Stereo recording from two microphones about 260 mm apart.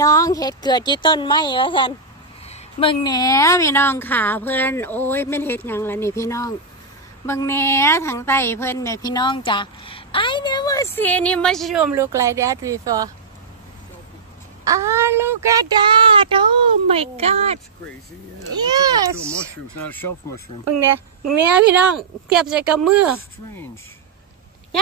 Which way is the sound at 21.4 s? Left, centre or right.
Centre.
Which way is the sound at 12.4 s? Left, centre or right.
Centre.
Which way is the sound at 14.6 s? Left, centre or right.
Centre.